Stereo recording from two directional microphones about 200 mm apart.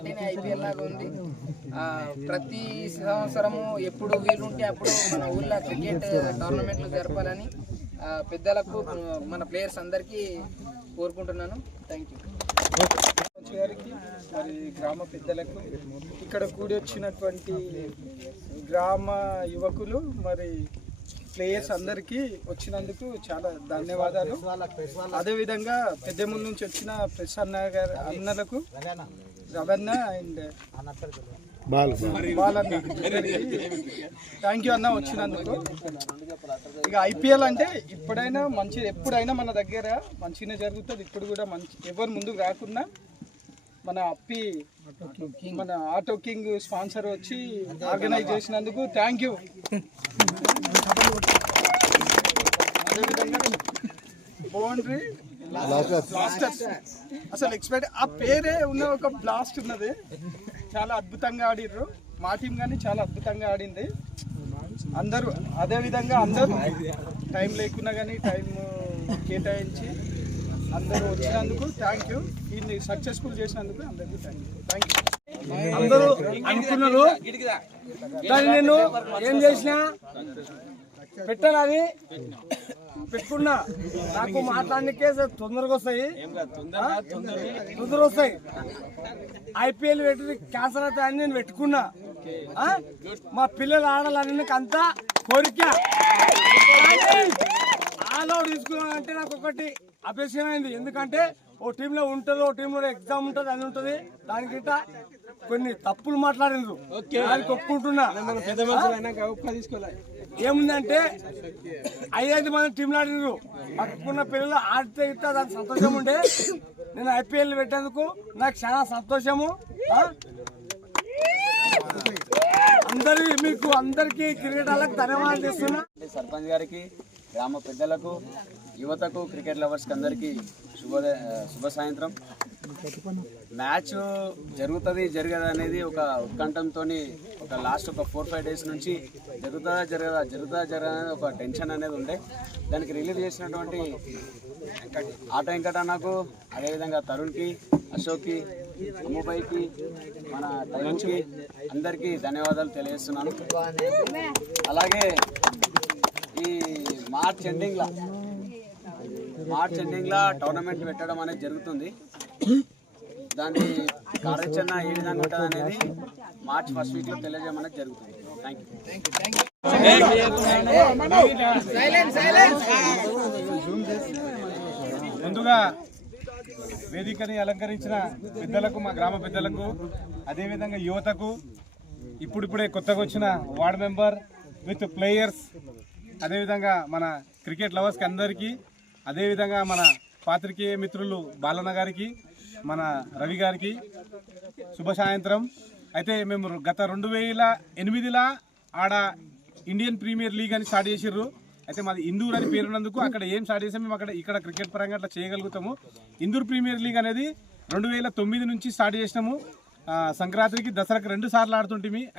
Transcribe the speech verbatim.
IPL లాగా ఉంది. ప్రతి సంవత్సరము ఎప్పుడు వీలుంటే అప్పుడు మన ఊళ్ళో క్రికెట్ టోర్నమెంట్లు జరపాలని పెద్దలకు మన ప్లేయర్స్ అందరికీ కోరుకుంటున్నాను. థ్యాంక్ యూ గారికి మరి గ్రామ పెద్దలకు, ఇక్కడ కూడి వచ్చినటువంటి గ్రామ యువకులు మరి ప్లేయర్స్ అందరికీ వచ్చినందుకు చాలా ధన్యవాదాలు. అదేవిధంగా పెద్దముందు నుంచి వచ్చిన ప్రెస్ అన్న గారు అన్నలకు రవణ అండ్ బాలన్న థ్యాంక్ యూ అన్న వచ్చినందుకు. ఇక ఐపీఎల్ అంటే ఇప్పుడైనా మంచి ఎప్పుడైనా మన దగ్గర మంచిగా జరుగుతుంది. ఇప్పుడు కూడా మంచి ఎవరు ముందుకు రాకుండా మన అప్పి మన ఆటో కింగ్ స్పాన్సర్ వచ్చి ఆర్గనైజ్ చేసినందుకు థ్యాంక్ యూ. అదేవిధంగా బౌండరీ బ్లాస్టర్స్ అసలు ఎక్స్పెక్ట్ ఆ పేరే ఉన్న ఒక బ్లాస్ట్ ఉన్నది. చాలా అద్భుతంగా ఆడిర్రు. మా టీం కానీ చాలా అద్భుతంగా ఆడింది అందరూ. అదేవిధంగా అందరూ టైం లేకున్నా కానీ టైం కేటాయించి అందరూ వచ్చినందుకు థ్యాంక్ యూ. దీన్ని సక్సెస్ఫుల్ చేసినందుకు అందరికీ థ్యాంక్ యూ థ్యాంక్ యూ. అందరూ అనుకున్నారు దాన్ని నేను ఏం చేసినా పెట్టాలని పెట్టుకున్నా. నాకు మాట్లాడడానికే తొందరగా వస్తాయి తొందరగా వస్తాయి ఐపీఎల్ పెట్టి క్యాన్సర్ అవుతాయని నేను పెట్టుకున్నా. మా పిల్లలు ఆడాలని నాకు అంతా కోరిక. ఆల్ అవుట్ తీసుకున్నానంటే నాకు ఒకటి అభ్యసమైంది. ఎందుకంటే ఓ టీంలో ఉంటుంది, ఓ టీంలో ఎగ్జామ్ ఉంటుంది, అని ఉంటుంది. దానికిట కొన్ని తప్పులు మాట్లాడినారు, దానికి ఒప్పుకుంటున్నా. ఏముందంటే ఐదైదు మంది టీంలు ఆడినారు. పట్టుకున్న పిల్లలు ఆడితే ఇట్లా దానికి సంతోషం ఉండే. నేను ఐపీఎల్ పెట్టేందుకు నాకు చాలా సంతోషము. అందరి మీకు అందరికీ క్రికెట్ వాళ్ళకి ధన్యవాదాలు చేస్తున్నా. సర్పంచ్ గారికి, గ్రామ పెద్దలకు, యువతకు, క్రికెట్ లవర్స్కి అందరికీ శుభోదయ శుభ సాయంత్రం. మ్యాచ్ జరుగుతుంది జరగదు అనేది ఒక ఉత్కంఠంతో ఒక లాస్ట్ ఒక ఫోర్ ఫైవ్ డేస్ నుంచి జరుగుతుందా జరగదా జరుగుతుందా జరగదా అనేది ఒక టెన్షన్ అనేది ఉండే. దానికి రిలీవ్ చేసినటువంటి ఆట వెంకటన్నకు, అదేవిధంగా తరుణ్కి, అశోక్కి, అమ్ముబాయికి, మన తరుణ్కి అందరికీ ధన్యవాదాలు తెలియజేస్తున్నాను. అలాగే ఈ మార్చ్ ఎండింగ్లో మార్చ్ ఎండింగ్లో టోర్నమెంట్ పెట్టడం అనేది జరుగుతుంది. దాని కార్యాచరణ ఏ విధంగా ఉంటుంది అనేది మార్చ్ ఫస్ట్ వీక్లో తెలియజేయమనేది జరుగుతుంది. Thank you. ముందుగా వేదికని అలంకరించిన పెద్దలకు, మా గ్రామ పెద్దలకు, అదేవిధంగా యువతకు, ఇప్పుడిప్పుడే కొత్తగా వచ్చిన వార్డ్ మెంబర్ విత్ ప్లేయర్స్, అదేవిధంగా మన క్రికెట్ లవర్స్కి అందరికీ, అదేవిధంగా మన పాత్రికేయ మిత్రులు బాలన్న గారికి, మన రవి గారికి శుభ సాయంత్రం. అయితే మేము గత రెండు వేల ఎనిమిదిలా ఆడ ఇండియన్ ప్రీమియర్ లీగ్ అని స్టార్ట్ చేసిర్రు. అయితే మాది ఇందూర్ అని పేరున్నందుకు అక్కడ ఏం స్టార్ట్ చేసాం మేము అక్కడ ఇక్కడ క్రికెట్ పరంగా అట్లా చేయగలుగుతాము. ఇందూర్ ప్రీమియర్ లీగ్ అనేది రెండు వేల తొమ్మిది నుంచి స్టార్ట్ చేసినాము. సంక్రాంతికి, దసరాకి రెండు సార్లు ఆడుతుంటిమి.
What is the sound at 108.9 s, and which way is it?
A man's voice, 35° right (ahead or behind).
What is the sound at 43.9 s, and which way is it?
Speech, 5° left (ahead or behind).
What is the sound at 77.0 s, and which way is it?
Speech, 30° left (ahead or behind).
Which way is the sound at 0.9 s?
45° left (ahead or behind).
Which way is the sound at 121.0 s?
50° right (ahead or behind).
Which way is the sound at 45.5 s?
5° left (ahead or behind).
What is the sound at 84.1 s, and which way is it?
Speech, 10° left (ahead or behind).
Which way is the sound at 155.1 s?
50° right (ahead or behind).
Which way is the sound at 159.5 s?
5° left (ahead or behind).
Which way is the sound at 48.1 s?
5° left (ahead or behind).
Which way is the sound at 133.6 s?
5° left (ahead or behind).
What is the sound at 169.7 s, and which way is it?
Speech, 40° right (ahead or behind).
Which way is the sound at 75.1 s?
50° right (ahead or behind).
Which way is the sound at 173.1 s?
15° left (ahead or behind).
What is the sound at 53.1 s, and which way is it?
Speech, 50° right (ahead or behind).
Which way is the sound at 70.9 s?
35° right (ahead or behind).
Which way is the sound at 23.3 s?
5° left (ahead or behind).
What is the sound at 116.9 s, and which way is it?
A man's voice, 10° left (ahead or behind).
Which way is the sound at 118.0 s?
10° left (ahead or behind).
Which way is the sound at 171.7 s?
55° left (ahead or behind).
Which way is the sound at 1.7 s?
Centre (ahead or behind).